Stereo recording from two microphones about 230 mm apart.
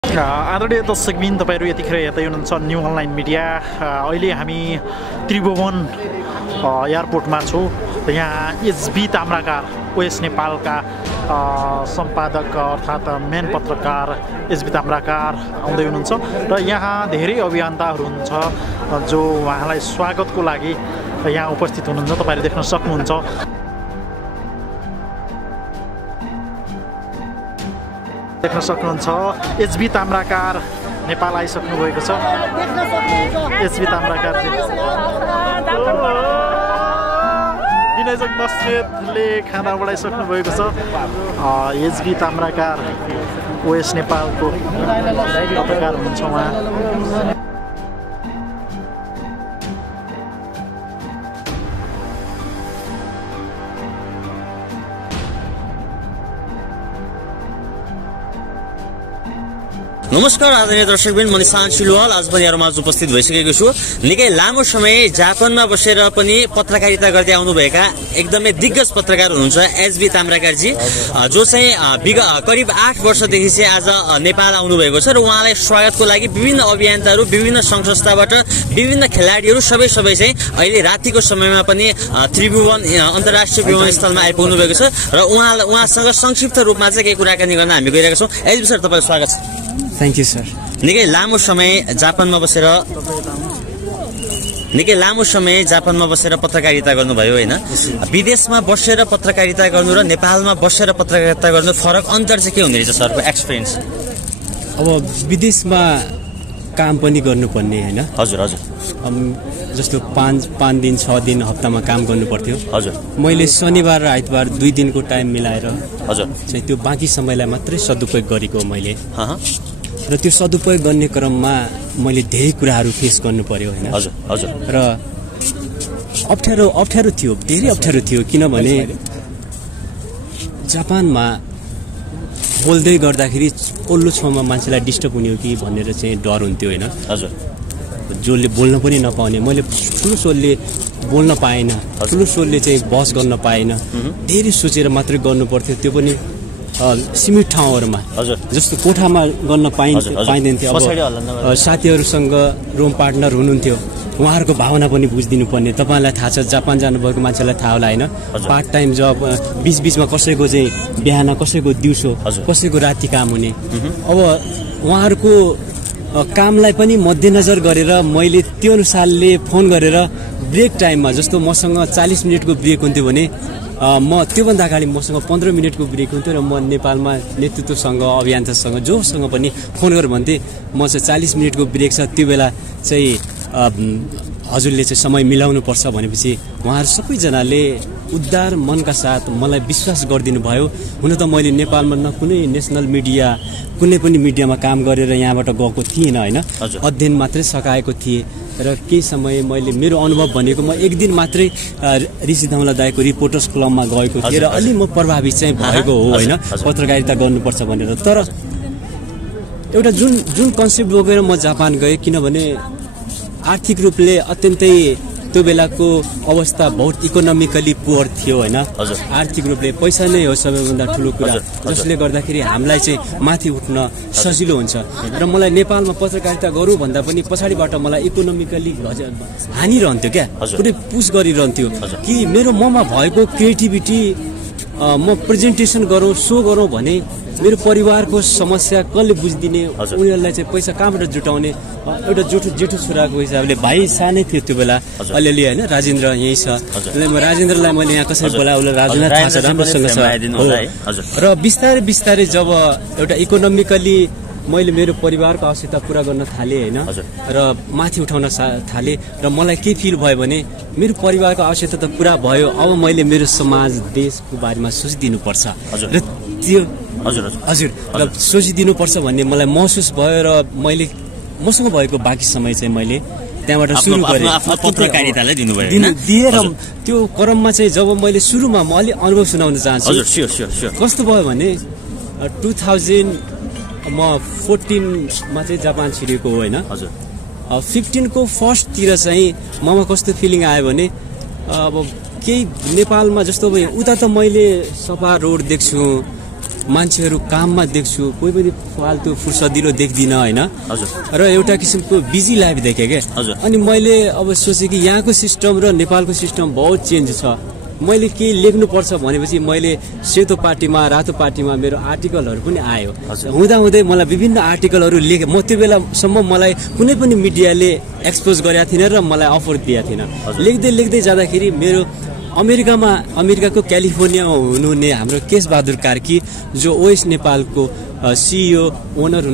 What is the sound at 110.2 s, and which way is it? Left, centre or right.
A man's voice, right.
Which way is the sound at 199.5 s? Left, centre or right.
Right.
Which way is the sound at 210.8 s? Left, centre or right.
Right.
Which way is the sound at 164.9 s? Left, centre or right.
Right.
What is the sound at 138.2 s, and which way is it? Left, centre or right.
Speech, right.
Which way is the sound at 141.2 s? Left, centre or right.
Right.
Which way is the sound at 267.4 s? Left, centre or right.
Right.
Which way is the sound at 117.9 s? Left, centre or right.
Right.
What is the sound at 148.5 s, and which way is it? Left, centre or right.
Speech, right.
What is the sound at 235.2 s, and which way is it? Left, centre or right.
Speech, right.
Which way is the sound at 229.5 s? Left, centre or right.
Right.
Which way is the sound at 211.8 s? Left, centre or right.
Right.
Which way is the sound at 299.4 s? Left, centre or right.
Right.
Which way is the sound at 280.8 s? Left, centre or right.
Right.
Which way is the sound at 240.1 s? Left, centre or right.
Right.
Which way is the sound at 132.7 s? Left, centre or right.
Right.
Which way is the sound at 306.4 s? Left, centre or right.
Right.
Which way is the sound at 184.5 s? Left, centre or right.
Right.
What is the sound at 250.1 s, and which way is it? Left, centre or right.
Speech, centre.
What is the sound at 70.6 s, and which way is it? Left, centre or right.
Speech, right.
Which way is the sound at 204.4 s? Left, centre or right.
Right.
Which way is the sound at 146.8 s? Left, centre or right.
Right.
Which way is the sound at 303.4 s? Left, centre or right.
Right.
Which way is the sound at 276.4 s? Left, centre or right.
Right.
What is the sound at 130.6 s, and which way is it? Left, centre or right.
Speech, right.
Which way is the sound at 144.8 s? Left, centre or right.
Right.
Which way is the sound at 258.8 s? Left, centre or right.
Right.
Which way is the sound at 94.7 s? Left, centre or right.
Right.